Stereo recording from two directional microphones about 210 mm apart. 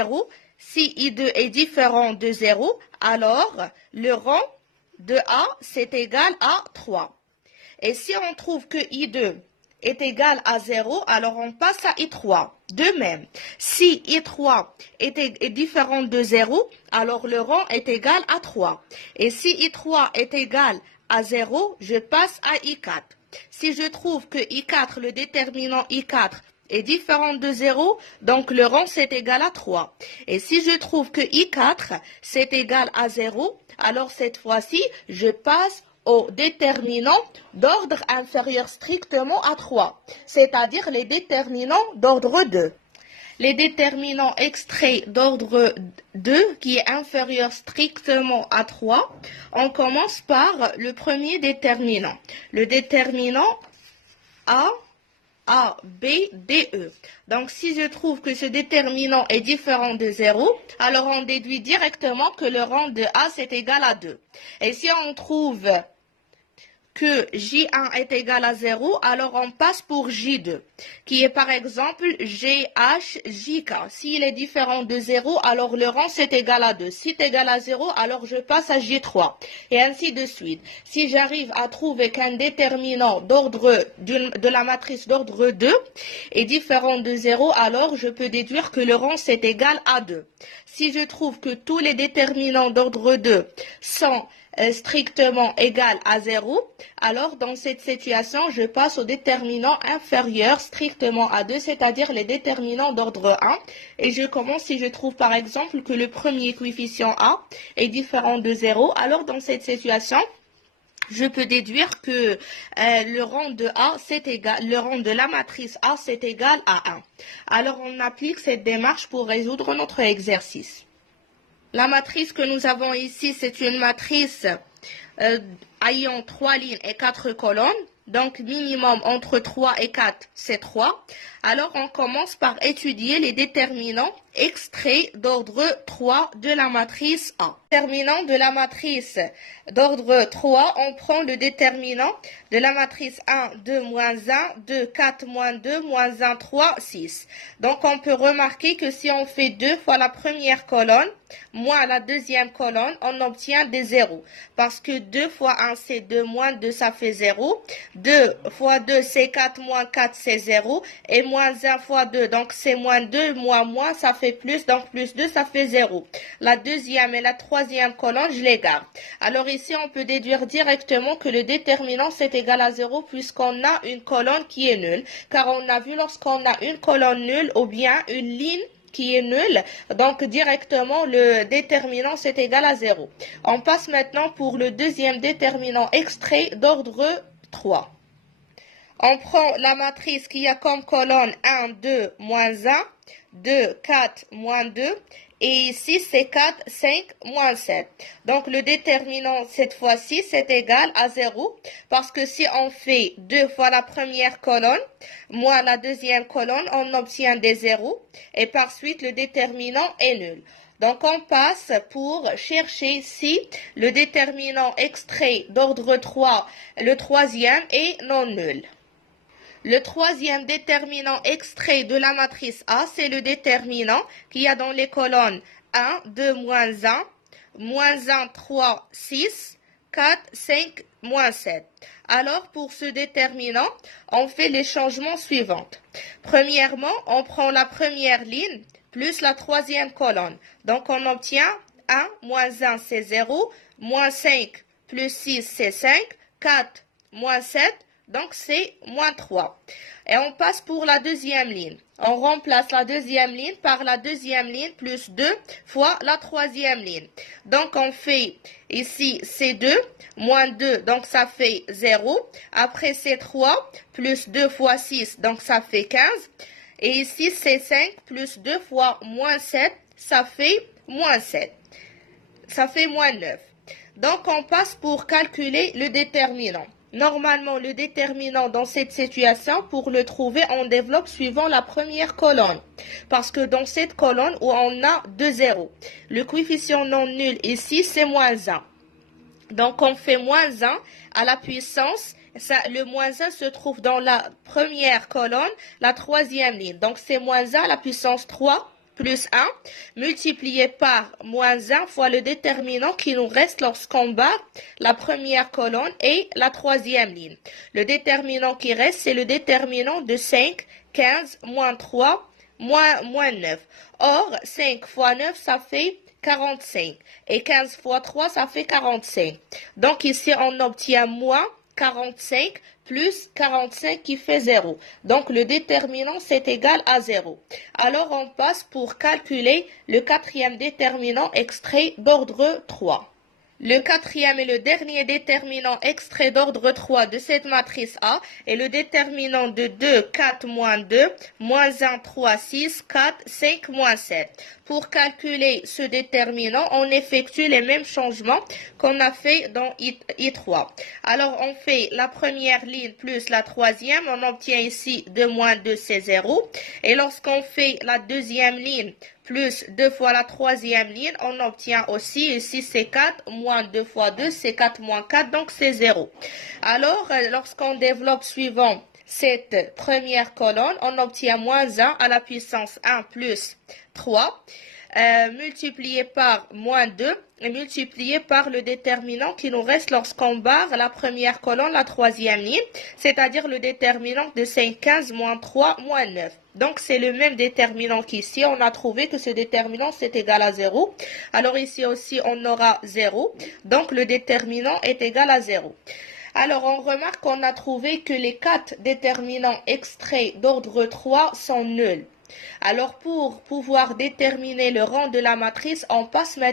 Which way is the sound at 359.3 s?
40° left (ahead or behind).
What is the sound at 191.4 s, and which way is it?
Speech, 35° left (ahead or behind).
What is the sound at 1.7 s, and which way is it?
A woman's voice, 40° left (ahead or behind).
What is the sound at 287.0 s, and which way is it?
Speech, 35° left (ahead or behind).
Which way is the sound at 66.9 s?
35° left (ahead or behind).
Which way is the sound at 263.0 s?
35° left (ahead or behind).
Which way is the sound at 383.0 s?
40° left (ahead or behind).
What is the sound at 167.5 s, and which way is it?
A woman's voice, 35° left (ahead or behind).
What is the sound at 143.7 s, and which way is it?
Speech, 35° left (ahead or behind).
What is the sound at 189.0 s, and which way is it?
A woman's voice, 35° left (ahead or behind).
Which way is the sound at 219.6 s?
30° left (ahead or behind).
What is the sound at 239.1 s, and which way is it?
A woman's voice, 35° left (ahead or behind).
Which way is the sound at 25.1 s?
40° left (ahead or behind).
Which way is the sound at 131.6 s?
45° left (ahead or behind).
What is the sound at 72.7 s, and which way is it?
A woman's voice, 40° left (ahead or behind).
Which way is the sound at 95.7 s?
35° left (ahead or behind).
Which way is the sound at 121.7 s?
40° left (ahead or behind).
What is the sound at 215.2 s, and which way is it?
Speech, 30° left (ahead or behind).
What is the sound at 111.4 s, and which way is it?
Speech, 35° left (ahead or behind).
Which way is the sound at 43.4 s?
30° left (ahead or behind).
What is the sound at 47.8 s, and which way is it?
A woman's voice, 40° left (ahead or behind).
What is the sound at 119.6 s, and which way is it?
A woman's voice, 30° left (ahead or behind).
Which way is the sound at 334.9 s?
35° left (ahead or behind).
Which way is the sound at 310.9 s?
35° left (ahead or behind).